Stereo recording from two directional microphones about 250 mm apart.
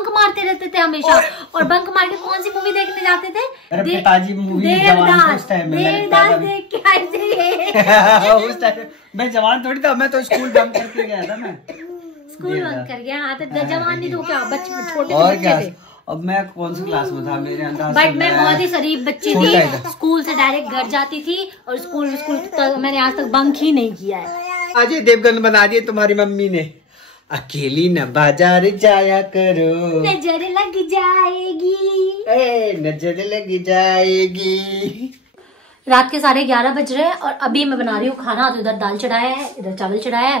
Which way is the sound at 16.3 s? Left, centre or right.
Centre.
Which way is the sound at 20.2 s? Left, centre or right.
Centre.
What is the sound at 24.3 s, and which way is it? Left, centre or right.
Cat, left.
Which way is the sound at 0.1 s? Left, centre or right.
Centre.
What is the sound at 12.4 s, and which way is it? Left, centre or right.
A woman's voice, centre.